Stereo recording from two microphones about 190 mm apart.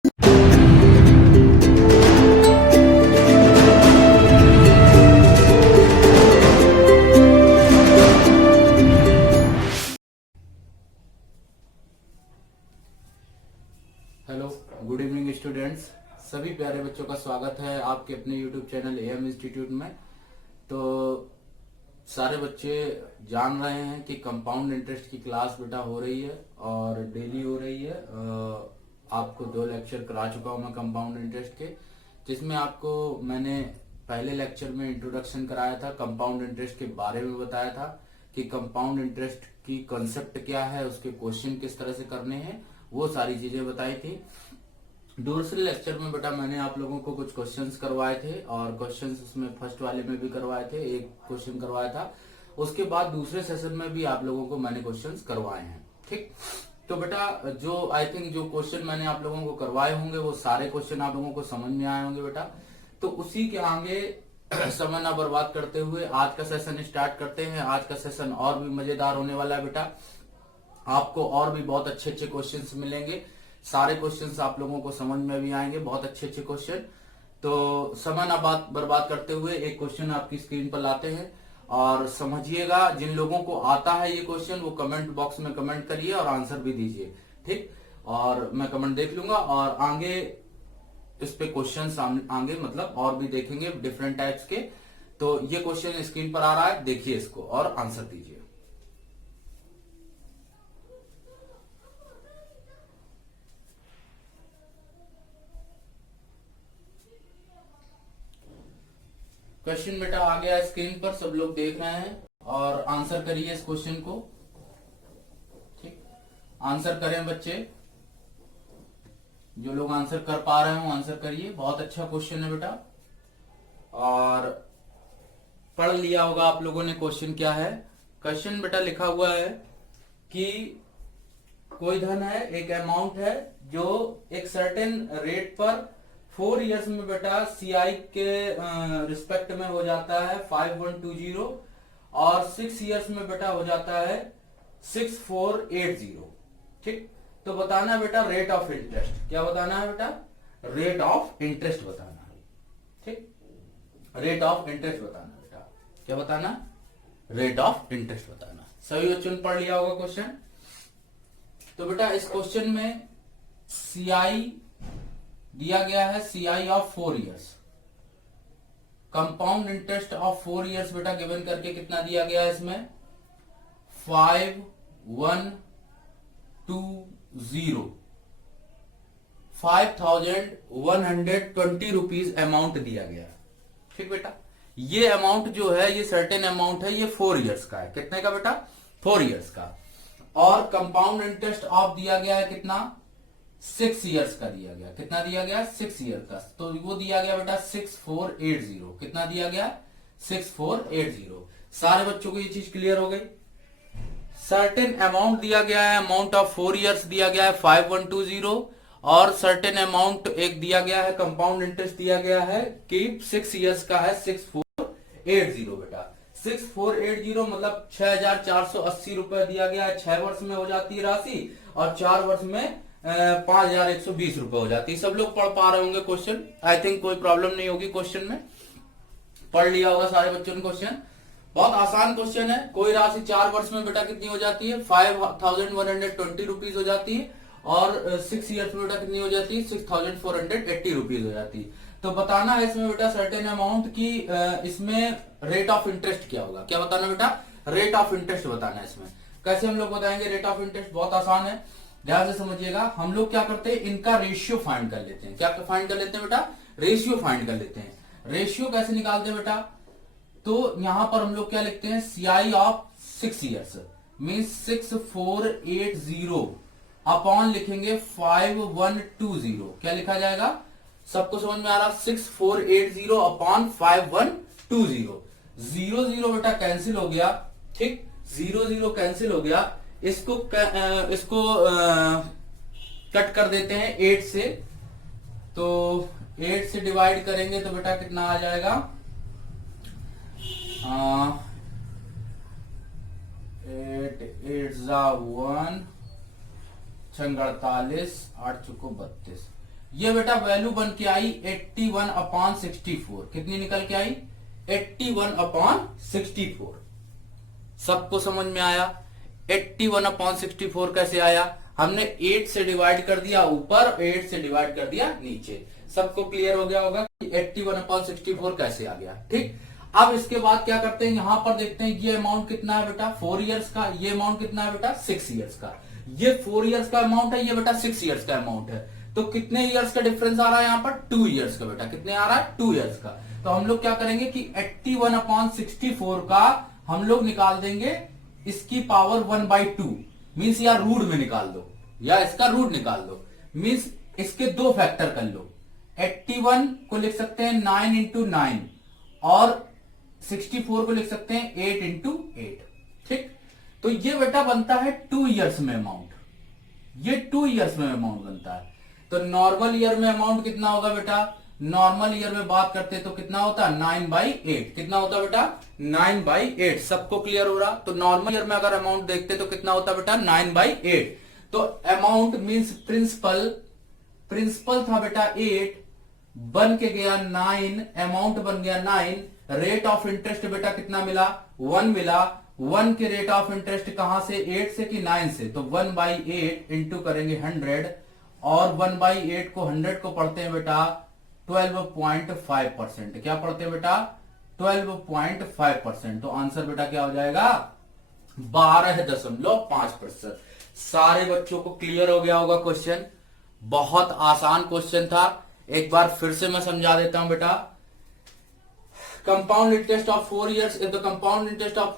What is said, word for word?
Hello, good evening students. सभी प्यारे बच्चों का स्वागत है आपके अपने यूट्यूब चैनल एएम इंस्टीट्यूट में। तो सारे बच्चे जान रहे हैं कि कंपाउंड इंटरेस्ट की क्लास बेटा हो रही है और डेली हो रही है। आपको दो लेक्चर करा चुका हूं मैं कंपाउंड इंटरेस्ट के, जिसमें आपको मैंने पहले लेक्चर में इंट्रोडक्शन कराया था, कंपाउंड इंटरेस्ट के बारे में बताया था कि कंपाउंड इंटरेस्ट की कॉन्सेप्ट क्या है, उसके क्वेश्चन किस तरह से करने हैं, वो सारी चीजें बताई थी। दूसरे लेक्चर में बेटा मैंने आप लोगों को कुछ क्वेश्चंस करवाए थे और क्वेश्चंस उसमें फर्स्ट वाले में भी करवाए थे, एक क्वेश्चन करवाया था। उसके बाद दूसरे सेशन में भी आप लोगों को मैंने क्वेश्चंस करवाए हैं। ठीक, तो बेटा जो आई थिंक जो क्वेश्चन मैंने आप लोगों को करवाए होंगे वो सारे क्वेश्चन आप लोगों को समझ में आए होंगे बेटा। तो उसी के आगे समय ना बर्बाद करते हुए आज का सेशन स्टार्ट करते हैं। आज का सेशन और भी मजेदार होने वाला है बेटा, आपको और भी बहुत अच्छे अच्छे क्वेश्चंस मिलेंगे। सारे क्वेश्चंस आप लोगों को समझ में भी आएंगे, बहुत अच्छे अच्छे क्वेश्चन। तो समय ना बात बर्बाद करते हुए एक क्वेश्चन आपकी स्क्रीन पर लाते हैं और समझिएगा। जिन लोगों को आता है ये क्वेश्चन वो कमेंट बॉक्स में कमेंट करिए और आंसर भी दीजिए। ठीक, और मैं कमेंट देख लूंगा और आगे इस पे क्वेश्चन आगे मतलब और भी देखेंगे डिफरेंट टाइप्स के। तो ये क्वेश्चन स्क्रीन पर आ रहा है, देखिए इसको और आंसर दीजिए। क्वेश्चन बेटा आ गया स्क्रीन पर, सब लोग देख रहे हैं और आंसर करिए इस क्वेश्चन को। ठीक, आंसर करें बच्चे, जो लोग आंसर कर पा रहे हो आंसर करिए। बहुत अच्छा क्वेश्चन है बेटा और पढ़ लिया होगा आप लोगों ने क्वेश्चन क्या है। क्वेश्चन बेटा लिखा हुआ है कि कोई धन है, एक अमाउंट है जो एक सर्टेन रेट पर फोर इयर्स में बेटा सीआई के रिस्पेक्ट में हो जाता है फाइव वन टू जीरो और सिक्स इयर्स में बेटा हो जाता है सिक्स फोर एट जीरो। ठीक, तो बताना है बेटा रेट ऑफ इंटरेस्ट। क्या बताना है बेटा? रेट ऑफ इंटरेस्ट बताना है। ठीक, रेट ऑफ इंटरेस्ट बताना है बेटा। क्या बताना? रेट ऑफ इंटरेस्ट बताना। सभी बच्चों ने पढ़ लिया होगा क्वेश्चन। तो बेटा इस क्वेश्चन में सीआई दिया गया है, CI of four years, compound interest of four years बेटा गिवन करके कितना दिया गया है इसमें? Five one two zero, five thousand one hundred twenty rupees amount दिया गया है। ठीक बेटा, ये अमाउंट जो है ये सर्टेन अमाउंट है, ये फोर इयर्स का है। कितने का बेटा? फोर इयर्स का। और कंपाउंड इंटरेस्ट ऑफ दिया गया है कितना? सिक्स इयर्स का दिया गया। कितना दिया गया? सिक्स ईयर का। तो वो दिया गया बेटा सिक्स फोर एट जीरो। कितना दिया गया? Six four eight zero. सारे बच्चों को ये चीज क्लियर हो गई। सर्टेन अमाउंट दिया गया है, अमाउंट ऑफ फोर इयर्स दिया गया है फाइव वन टू जीरो और सर्टेन अमाउंट एक दिया गया है, कंपाउंड इंटरेस्ट दिया गया है कि सिक्स इयर्स का है सिक्स फोर एट जीरो बेटा। सिक्स फोर एट जीरो मतलब छह हजार चार सौ अस्सी रुपए दिया गया है, छह वर्ष में हो जाती है राशि, और चार वर्ष में पांच हजार एक सौ बीस रुपए हो जाती है। सब लोग पढ़ पा रहे होंगे क्वेश्चन, आई थिंक कोई प्रॉब्लम नहीं होगी क्वेश्चन में, पढ़ लिया होगा सारे बच्चों ने क्वेश्चन। बहुत आसान क्वेश्चन है। कोई राशि चार वर्ष में बेटा कितनी हो जाती है, five thousand one hundred twenty rupees हो जाती है, और सिक्स ईयर्स में बेटा कितनी हो जाती है, six thousand four hundred eighty rupees हो जाती है। तो बताना है इसमें बेटा सर्टेन अमाउंट की इसमें रेट ऑफ इंटरेस्ट क्या होगा। क्या बताना बेटा, रेट ऑफ इंटरेस्ट बताना है इसमें। कैसे हम लोग बताएंगे रेट ऑफ इंटरेस्ट, बहुत आसान है, ध्यान से समझिएगा। हम लोग क्या करते हैं, इनका रेशियो फाइंड कर लेते हैं। क्या फाइंड कर लेते हैं बेटा, रेशियो फाइंड कर लेते हैं। रेशियो कैसे निकालते हैं बेटा, तो यहां पर हम लोग क्या लिखते हैं, CI of six years means six four eight zero upon लिखेंगे फाइव वन टू जीरो। क्या लिखा जाएगा, सबको समझ में आ रहा, six four eight zero upon five one two zero. Zero zero बेटा कैंसिल हो गया, ठीक, जीरो जीरो कैंसिल हो गया। इसको इसको आ, कट कर देते हैं एट से, तो एट से डिवाइड करेंगे तो बेटा कितना आ जाएगा, आ, एट एट जा वन, छंग अड़तालीस, आठ चुको बत्तीस। ये बेटा वैल्यू बन के आई eighty one upon sixty four. कितनी निकल के आई, eighty one upon sixty four. सबको समझ में आया, eighty one upon sixty four कैसे आया, हमने एट से डिवाइड कर दिया ऊपर, एट से डिवाइड कर दिया नीचे। सबको क्लियर हो गया होगा कि eighty one upon sixty four कैसे आ गया, ठीक। अब इसके बाद क्या करते हैं, यहां पर देखते हैं ये अमाउंट कितना है बेटा, फोर इयर्स का, ये अमाउंट कितना है बेटा, सिक्स इयर्स का। ये फोर इयर्स का अमाउंट है, ये बेटा सिक्स इयर्स का अमाउंट है। तो कितने इयर्स का डिफरेंस आ रहा है यहाँ पर, टू इयर्स का बेटा। कितने आ रहा है, टू इयर्स का। तो हम लोग क्या करेंगे कि eighty one upon sixty four का हम लोग निकाल देंगे इसकी power one by two, means या रूट में निकाल दो, या इसका रूट निकाल दो, मीन्स इसके दो फैक्टर कर लो। एट्टी वन को लिख सकते हैं नाइन इंटू नाइन, और सिक्सटी फोर को लिख सकते हैं एट इंटू एट, ठीक। तो ये बेटा बनता है टू इयर्स में अमाउंट, ये टू इयर्स में अमाउंट बनता है। तो नॉर्मल ईयर में अमाउंट कितना होगा बेटा, नॉर्मल ईयर में बात करते तो कितना होता है, नाइन बाई एट। कितना होता बेटा, नाइन बाई एट। सबको क्लियर हो रहा, तो नॉर्मल ईयर में अगर अमाउंट देखते तो कितना होता बेटा, नाइन बाई एट। तो अमाउंट मीन्स प्रिंसिपल, प्रिंसिपल था बेटा एट, बन के गया नाइन, अमाउंट बन गया नाइन। रेट ऑफ इंटरेस्ट बेटा कितना मिला, वन मिला। वन के रेट ऑफ इंटरेस्ट कहां से, एट से कि नाइन से, तो वन बाई एट इंटू करेंगे हंड्रेड, और वन बाई एट को हंड्रेड को पढ़ते हैं बेटा ट्वेल्व पॉइंट फाइव परसेंट। क्या पढ़ते हैं बेटा, ट्वेल्व पॉइंट फाइव परसेंट। तो आंसर बेटा क्या हो जाएगा, बारह दशमलव पांच प्रतिशत। सारे बच्चों को क्लियर हो गया होगा क्वेश्चन, बहुत आसान क्वेश्चन था। एक बार फिर से मैं समझा देता हूं बेटा। Compound interest of four years, the compound interest of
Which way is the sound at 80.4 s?
20° right (ahead or behind).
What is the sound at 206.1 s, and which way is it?
Speech, centre (ahead or behind).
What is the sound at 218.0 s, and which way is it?
Speech, 45° left (ahead or behind).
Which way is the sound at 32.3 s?
25° right (ahead or behind).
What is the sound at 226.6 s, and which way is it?
Speech, 15° left (ahead or behind).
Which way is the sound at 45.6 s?
20° right (ahead or behind).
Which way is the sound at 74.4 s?
15° right (ahead or behind).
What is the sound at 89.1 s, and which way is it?
Speech, 20° right (ahead or behind).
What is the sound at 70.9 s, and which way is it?
Speech, 20° right (ahead or behind).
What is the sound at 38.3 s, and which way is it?
Speech, 15° right (ahead or behind).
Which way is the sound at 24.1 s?
20° right (ahead or behind).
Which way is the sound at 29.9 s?
10° right (ahead or behind).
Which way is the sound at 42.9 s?
15° right (ahead or behind).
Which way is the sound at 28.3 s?
15° right (ahead or behind).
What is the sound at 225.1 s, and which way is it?
Speech, 45° left (ahead or behind).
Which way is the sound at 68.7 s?
20° right (ahead or behind).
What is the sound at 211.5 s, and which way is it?
Speech, 15° left (ahead or behind).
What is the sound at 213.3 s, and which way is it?
Speech, 45° left (ahead or behind).